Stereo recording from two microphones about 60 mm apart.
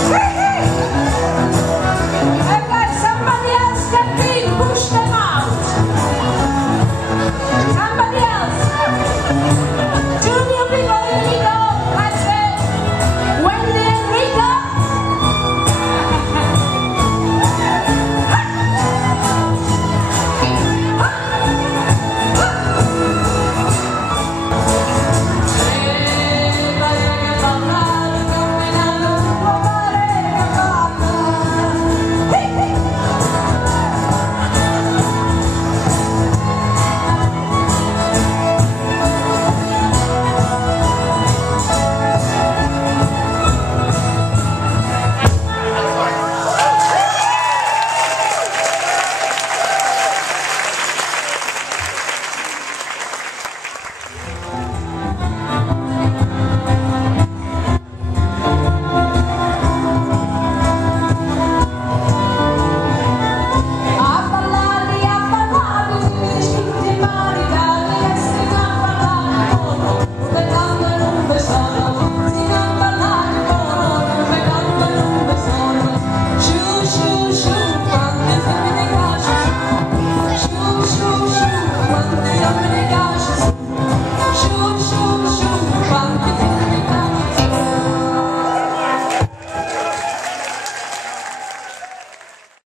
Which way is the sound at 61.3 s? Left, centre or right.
Left.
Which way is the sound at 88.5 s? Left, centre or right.
Centre.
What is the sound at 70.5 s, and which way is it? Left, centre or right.
Music, left.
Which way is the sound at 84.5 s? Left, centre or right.
Left.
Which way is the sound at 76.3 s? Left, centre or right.
Left.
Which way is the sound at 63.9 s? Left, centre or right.
Left.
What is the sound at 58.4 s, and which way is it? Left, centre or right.
Music, left.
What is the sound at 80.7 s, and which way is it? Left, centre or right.
Music, left.